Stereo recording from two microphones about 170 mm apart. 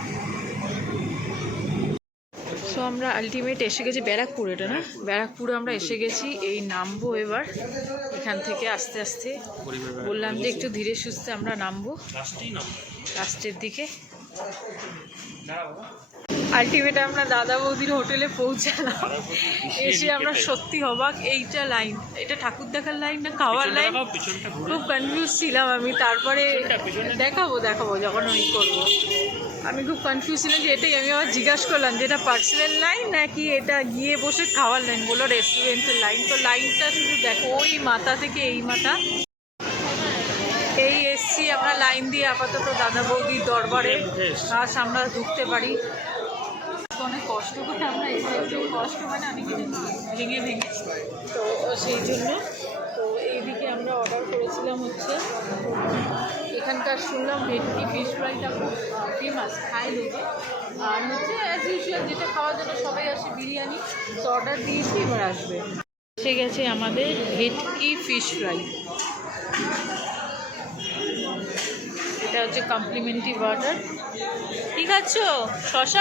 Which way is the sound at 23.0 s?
5° right (ahead or behind).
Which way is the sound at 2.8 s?
Centre (ahead or behind).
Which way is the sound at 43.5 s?
10° right (ahead or behind).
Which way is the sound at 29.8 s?
20° right (ahead or behind).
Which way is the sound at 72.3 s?
15° right (ahead or behind).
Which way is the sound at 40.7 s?
15° right (ahead or behind).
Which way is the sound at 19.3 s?
20° right (ahead or behind).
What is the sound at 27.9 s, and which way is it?
A woman's voice, 15° right (ahead or behind).